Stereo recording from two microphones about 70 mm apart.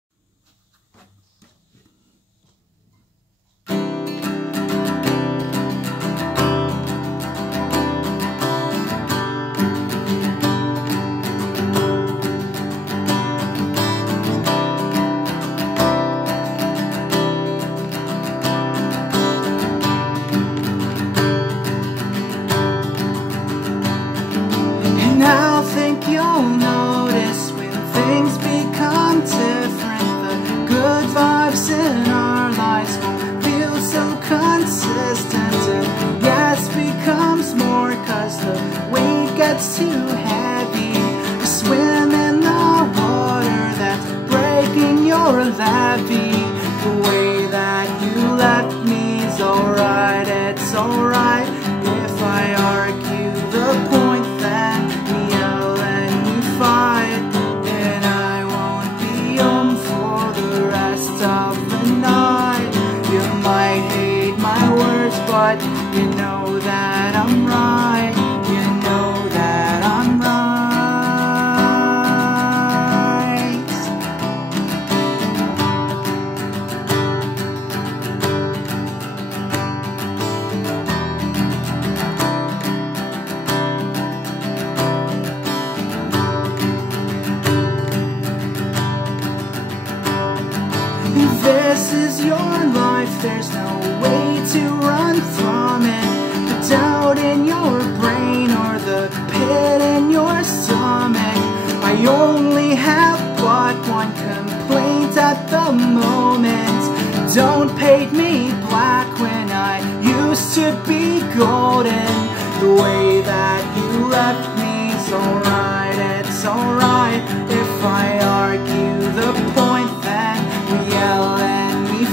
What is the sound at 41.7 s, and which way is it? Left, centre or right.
Music, centre.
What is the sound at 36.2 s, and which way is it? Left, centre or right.
Music, right.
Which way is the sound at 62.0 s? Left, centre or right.
Centre.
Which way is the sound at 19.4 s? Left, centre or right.
Left.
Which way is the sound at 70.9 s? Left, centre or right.
Right.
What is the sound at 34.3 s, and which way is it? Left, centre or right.
Music, centre.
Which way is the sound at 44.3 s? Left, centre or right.
Right.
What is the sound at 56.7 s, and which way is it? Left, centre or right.
Music, centre.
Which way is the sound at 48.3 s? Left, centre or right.
Centre.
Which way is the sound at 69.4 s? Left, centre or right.
Right.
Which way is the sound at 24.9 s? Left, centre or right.
Centre.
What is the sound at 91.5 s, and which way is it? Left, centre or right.
Music, right.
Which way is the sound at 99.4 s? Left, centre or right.
Centre.